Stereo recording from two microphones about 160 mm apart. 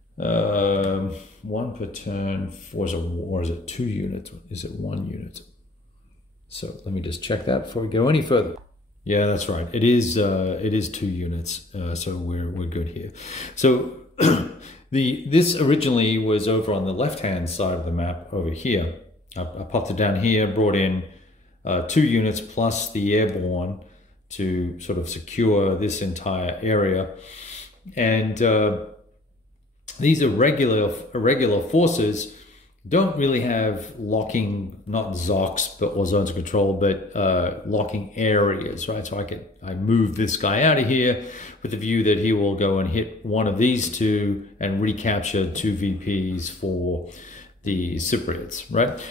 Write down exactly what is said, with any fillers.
Um, one per turn, or is it, or is it two units? Is it one unit? So let me just check that before we go any further. Yeah, that's right. It is uh, it is two units, uh, so we're we're good here. So the this originally was over on the left-hand side of the map over here. I, I popped it down here, brought in uh, two units plus the airborne to sort of secure this entire area, and uh, these irregular irregular forces don't really have locking, not zocs, but or zones of control, but uh, locking areas, right? So I could I move this guy out of here with the view that he will go and hit one of these two and recapture two V Ps for the Cypriots, right?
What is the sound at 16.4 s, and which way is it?
Speech, 40° left (ahead or behind).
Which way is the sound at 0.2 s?
55° left (ahead or behind).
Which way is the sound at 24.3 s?
45° left (ahead or behind).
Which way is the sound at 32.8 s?
45° left (ahead or behind).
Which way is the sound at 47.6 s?
50° left (ahead or behind).